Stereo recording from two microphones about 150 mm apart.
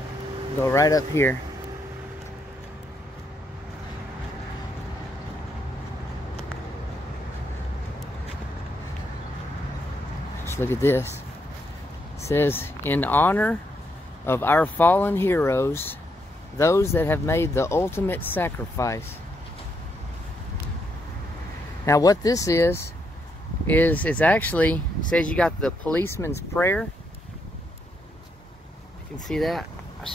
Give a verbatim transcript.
Go right up here. Just look at this. It says, in honor of our fallen heroes, those that have made the ultimate sacrifice. Now what this is, is it's actually, it says you got the policeman's prayer. You can see that.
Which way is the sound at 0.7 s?
20° left (ahead or behind).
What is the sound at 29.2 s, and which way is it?
Speech, centre (ahead or behind).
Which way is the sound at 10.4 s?
15° left (ahead or behind).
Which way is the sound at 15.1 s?
15° left (ahead or behind).